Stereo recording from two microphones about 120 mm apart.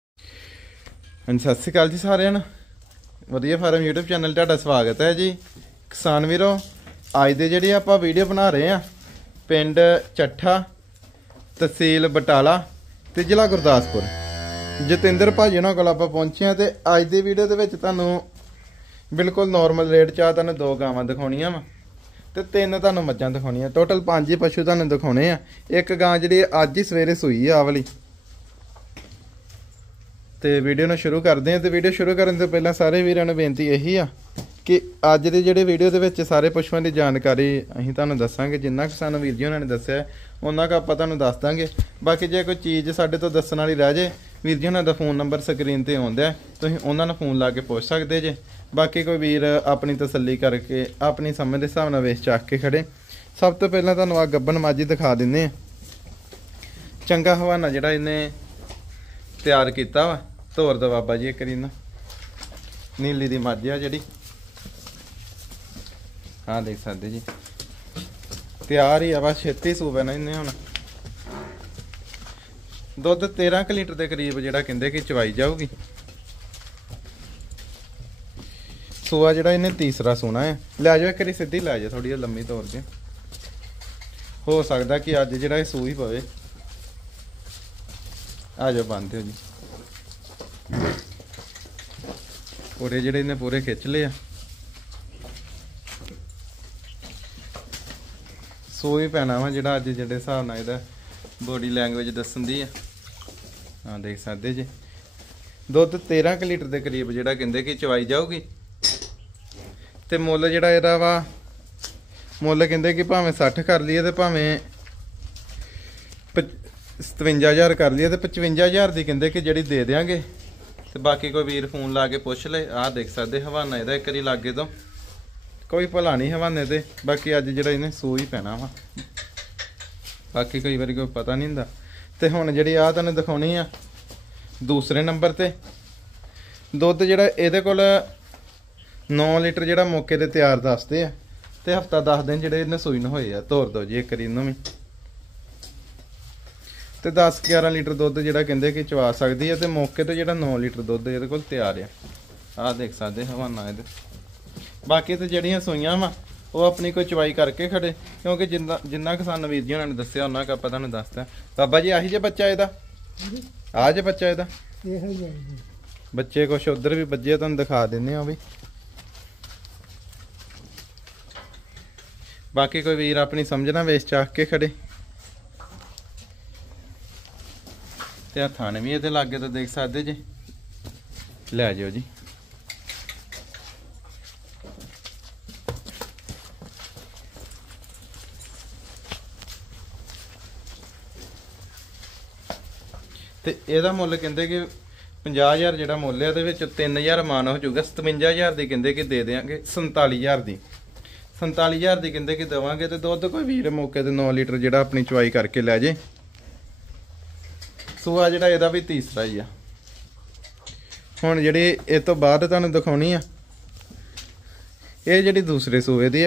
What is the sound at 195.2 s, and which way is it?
A man's voice, 5° right (ahead or behind).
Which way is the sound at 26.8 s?
30° right (ahead or behind).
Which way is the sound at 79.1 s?
20° right (ahead or behind).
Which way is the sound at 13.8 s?
5° left (ahead or behind).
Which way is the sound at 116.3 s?
20° right (ahead or behind).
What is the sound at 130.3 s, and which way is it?
Speech, 10° right (ahead or behind).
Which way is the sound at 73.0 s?
5° right (ahead or behind).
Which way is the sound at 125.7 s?
10° right (ahead or behind).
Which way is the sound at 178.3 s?
10° right (ahead or behind).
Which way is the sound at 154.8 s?
10° right (ahead or behind).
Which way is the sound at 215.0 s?
15° right (ahead or behind).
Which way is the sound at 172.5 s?
10° right (ahead or behind).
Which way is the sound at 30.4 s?
15° right (ahead or behind).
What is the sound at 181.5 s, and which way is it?
Speech, 15° right (ahead or behind).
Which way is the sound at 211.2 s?
5° right (ahead or behind).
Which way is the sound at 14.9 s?
20° right (ahead or behind).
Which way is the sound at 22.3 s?
15° right (ahead or behind).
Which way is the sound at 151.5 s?
10° right (ahead or behind).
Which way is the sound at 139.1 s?
15° right (ahead or behind).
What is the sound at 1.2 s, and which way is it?
A man's voice, 10° right (ahead or behind).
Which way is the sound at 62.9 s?
20° right (ahead or behind).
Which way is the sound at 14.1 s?
20° left (ahead or behind).